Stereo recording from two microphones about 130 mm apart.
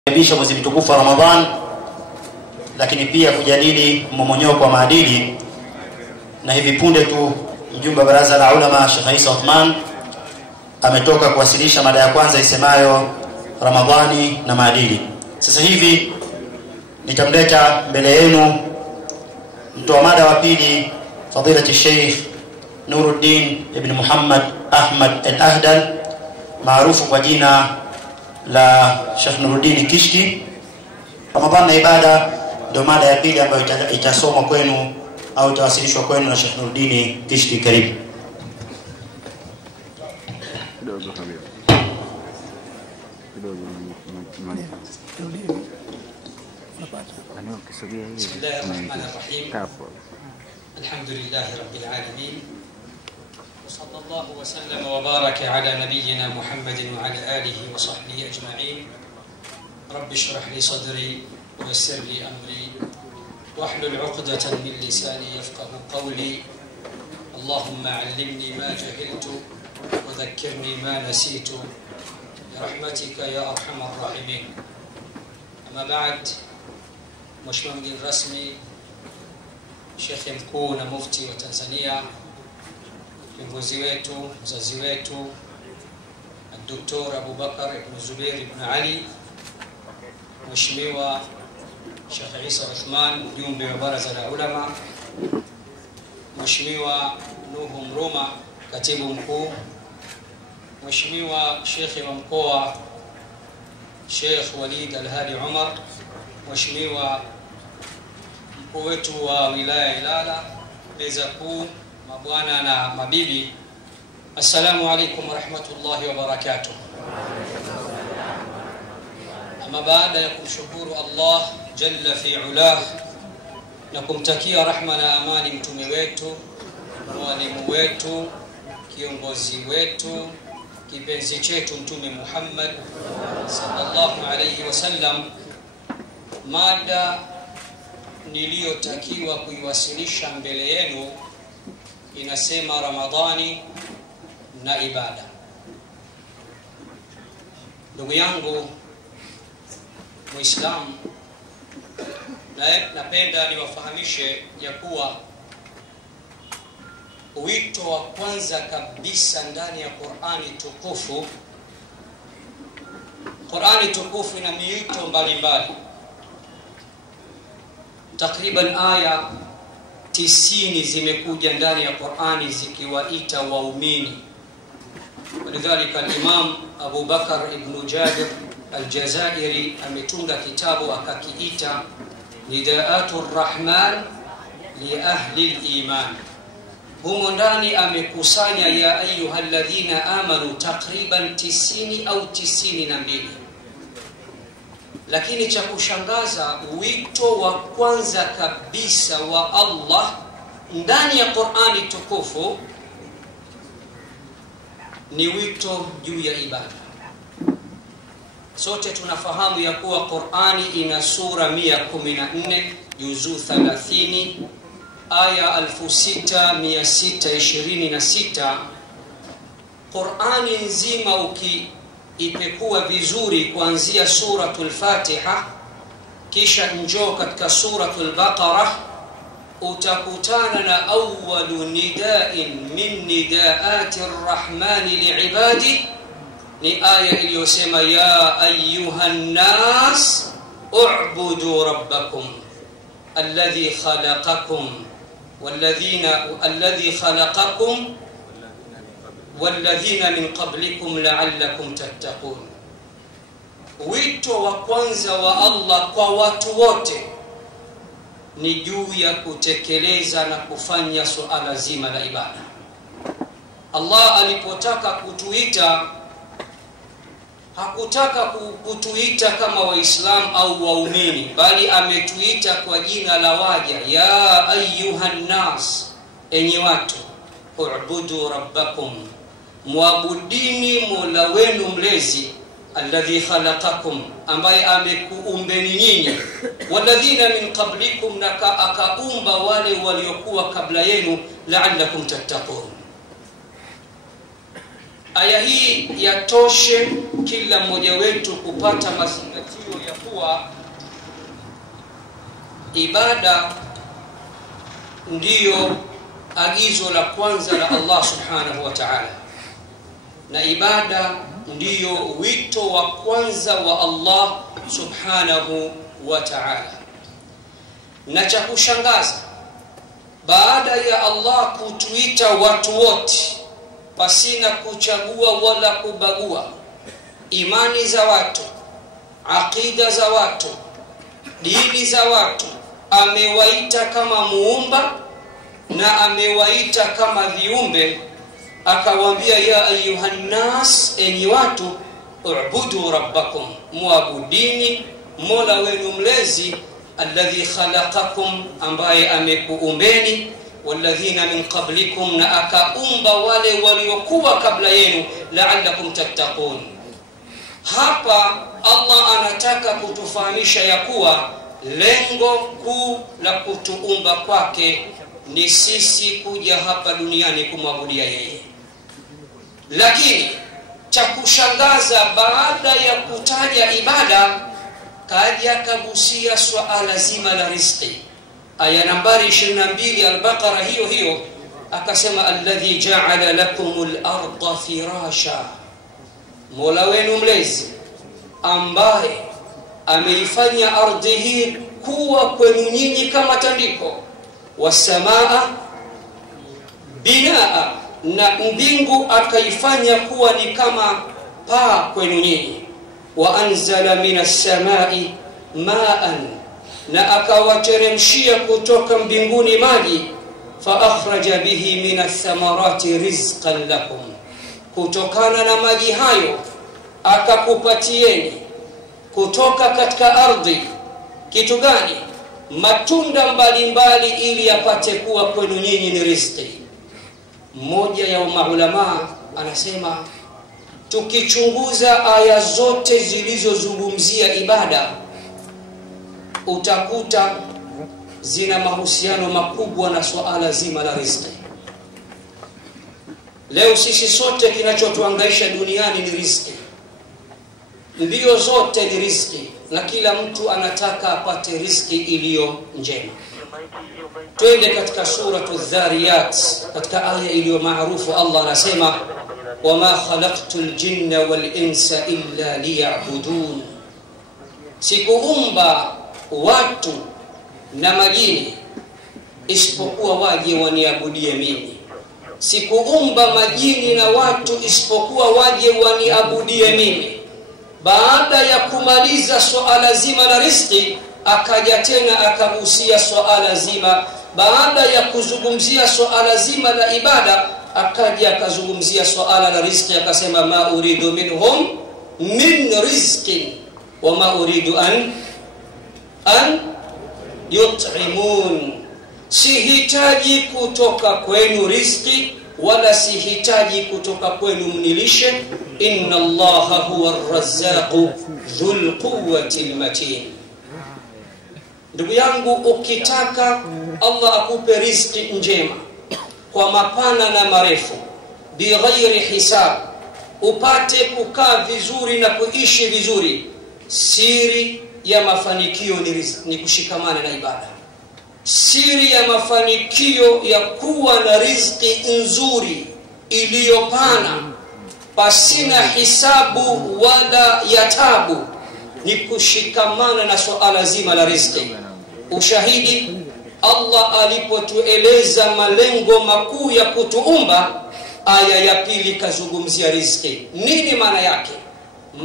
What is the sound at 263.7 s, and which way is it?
A man's voice, 30° left (ahead or behind).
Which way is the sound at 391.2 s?
30° left (ahead or behind).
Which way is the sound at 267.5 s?
30° left (ahead or behind).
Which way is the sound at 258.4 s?
30° left (ahead or behind).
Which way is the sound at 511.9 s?
30° left (ahead or behind).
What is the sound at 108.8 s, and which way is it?
A man's voice, 30° left (ahead or behind).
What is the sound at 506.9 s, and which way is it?
A woman's voice, 30° left (ahead or behind).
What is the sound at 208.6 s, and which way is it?
Speech, 30° left (ahead or behind).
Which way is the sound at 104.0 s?
30° left (ahead or behind).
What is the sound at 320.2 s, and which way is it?
A man's voice, 30° left (ahead or behind).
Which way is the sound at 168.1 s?
30° left (ahead or behind).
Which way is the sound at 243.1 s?
30° left (ahead or behind).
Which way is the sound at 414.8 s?
30° left (ahead or behind).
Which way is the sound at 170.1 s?
30° left (ahead or behind).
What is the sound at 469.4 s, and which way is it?
A man's voice, 30° left (ahead or behind).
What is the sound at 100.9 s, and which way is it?
A man's voice, 30° left (ahead or behind).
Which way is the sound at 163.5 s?
30° left (ahead or behind).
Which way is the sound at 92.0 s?
30° left (ahead or behind).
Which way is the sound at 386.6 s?
30° left (ahead or behind).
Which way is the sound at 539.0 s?
30° left (ahead or behind).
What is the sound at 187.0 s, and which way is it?
A man's voice, 30° left (ahead or behind).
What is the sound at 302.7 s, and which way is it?
A man's voice, 30° left (ahead or behind).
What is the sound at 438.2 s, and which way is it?
A man's voice, 30° left (ahead or behind).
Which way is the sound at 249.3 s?
30° left (ahead or behind).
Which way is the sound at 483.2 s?
30° left (ahead or behind).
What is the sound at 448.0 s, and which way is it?
A man's voice, 30° left (ahead or behind).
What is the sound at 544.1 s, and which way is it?
A man's voice, 30° left (ahead or behind).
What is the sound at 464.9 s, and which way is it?
A man's voice, 30° left (ahead or behind).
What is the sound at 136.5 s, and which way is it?
A man's voice, 30° left (ahead or behind).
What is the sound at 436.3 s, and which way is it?
Speech, 25° left (ahead or behind).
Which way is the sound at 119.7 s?
30° left (ahead or behind).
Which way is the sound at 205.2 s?
30° left (ahead or behind).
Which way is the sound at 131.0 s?
30° left (ahead or behind).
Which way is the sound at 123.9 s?
30° left (ahead or behind).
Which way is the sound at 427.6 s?
30° left (ahead or behind).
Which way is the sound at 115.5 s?
30° left (ahead or behind).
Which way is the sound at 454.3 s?
30° left (ahead or behind).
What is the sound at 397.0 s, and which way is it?
A man's voice, 30° left (ahead or behind).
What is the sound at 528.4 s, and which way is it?
A woman's voice, 30° left (ahead or behind).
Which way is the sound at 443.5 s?
30° left (ahead or behind).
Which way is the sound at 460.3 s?
30° left (ahead or behind).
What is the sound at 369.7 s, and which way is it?
A man's voice, 30° left (ahead or behind).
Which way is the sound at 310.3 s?
30° left (ahead or behind).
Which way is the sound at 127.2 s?
30° left (ahead or behind).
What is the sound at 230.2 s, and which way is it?
A man's voice, 30° left (ahead or behind).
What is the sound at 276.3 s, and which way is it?
A man's voice, 30° left (ahead or behind).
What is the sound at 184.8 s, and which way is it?
A man's voice, 30° left (ahead or behind).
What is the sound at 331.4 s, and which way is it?
A man's voice, 30° left (ahead or behind).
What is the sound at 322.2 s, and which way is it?
A man's voice, 30° left (ahead or behind).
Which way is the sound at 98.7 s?
30° left (ahead or behind).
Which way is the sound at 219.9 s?
30° left (ahead or behind).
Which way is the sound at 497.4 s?
30° left (ahead or behind).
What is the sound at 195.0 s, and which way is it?
A man's voice, 30° left (ahead or behind).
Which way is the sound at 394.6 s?
25° left (ahead or behind).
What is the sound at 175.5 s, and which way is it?
Speech, 30° left (ahead or behind).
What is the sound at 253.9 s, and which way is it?
A man's voice, 30° left (ahead or behind).